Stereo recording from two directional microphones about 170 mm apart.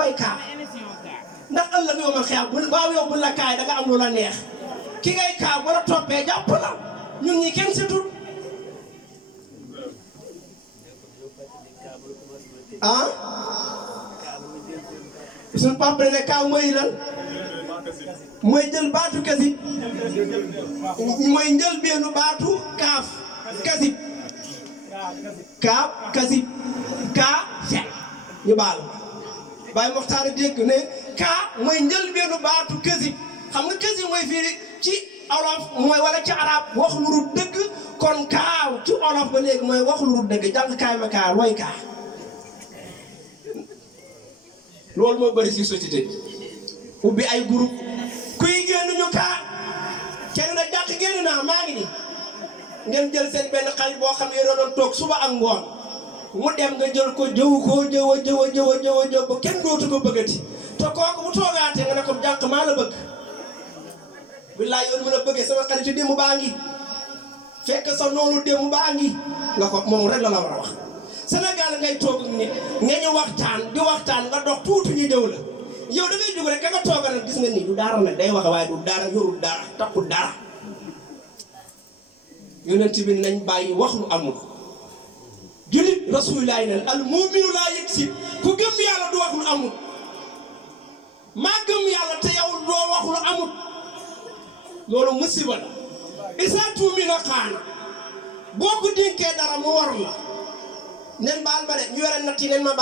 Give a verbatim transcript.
bay kaa ndax ëllëg yow man xeex bu waaw yow bu la kaay da nga am lu la neex ki ngay kaa wala toppee jàpp la ñun ñi kenn setul ah suñu papa ne kaa mooy lan mooy jël baatu kasib mooy njël beenu baatu kaaf kasib kaaf kasib kaa fen ñu baal Baye Mokhtar dégg ne kaa mooy njël beenu baatu kasib xam nga kasib mooy firi ci olof mooy wala ci arab wax lu dul dëgg kon kaaw ci olof ba léegi mooy wax lu dul dëgg jàng kaay ma kaa looy kaa loolu moo bëri ci société bi ubbi ay groupe kuy génn ñu kaa kenn na jàq génn naa maa ngi ni ngeen jël seen benn xarit boo xam ne yéen a doon toog suba ak ngoon mu dem nga jël ko jëw ko jëw a jëw a jëw a jëw a jëw ba kenn dootu ko bëggati te kooku bu toogaatee nga ne ko jànq maa la bëgg billaay yoon mu la bëggee sama xaritu démb baa ngi fekk sa noonu démb baa ngi nga ko moom rek la la war a wax Sénégal ngay toog nit nga ñu waxtaan di waxtaan nga dox tuuti ñu jëw la yow da ngay jóg rek ka nga toogal gis nga nii du dara nag day wax waaye du dara yorul dara taxul dara yonent bi nañ bàyyi wax lu amul julit rasulilaay ne al mu'minu laa yaksib ku gëm yàlla du wax lu amul maa gëm yàlla te yow doo wax lu amul loolu musiba la isa tuumina xaana boo ko dénkee dara mu war la nen baal ma de ñu yore natt yi nen ma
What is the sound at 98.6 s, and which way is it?
A man's voice, 30° left (ahead or behind).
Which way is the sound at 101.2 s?
25° left (ahead or behind).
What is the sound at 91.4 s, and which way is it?
A man's voice, 35° left (ahead or behind).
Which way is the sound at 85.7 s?
35° left (ahead or behind).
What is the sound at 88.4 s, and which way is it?
A man's voice, 35° left (ahead or behind).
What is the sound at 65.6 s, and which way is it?
Music, 35° left (ahead or behind).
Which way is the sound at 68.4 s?
35° left (ahead or behind).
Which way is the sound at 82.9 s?
35° left (ahead or behind).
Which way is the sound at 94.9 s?
35° left (ahead or behind).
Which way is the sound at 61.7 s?
35° left (ahead or behind).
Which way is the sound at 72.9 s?
35° left (ahead or behind).